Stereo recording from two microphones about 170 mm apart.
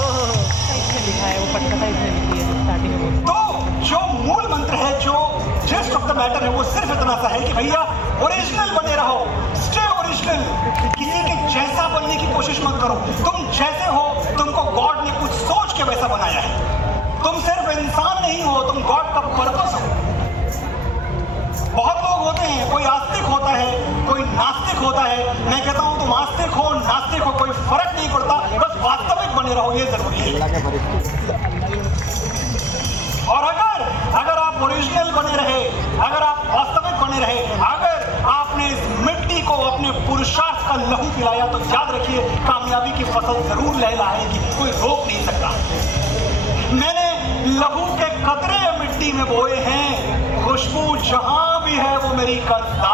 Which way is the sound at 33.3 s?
15° left (ahead or behind).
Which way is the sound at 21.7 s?
15° left (ahead or behind).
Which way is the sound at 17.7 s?
20° left (ahead or behind).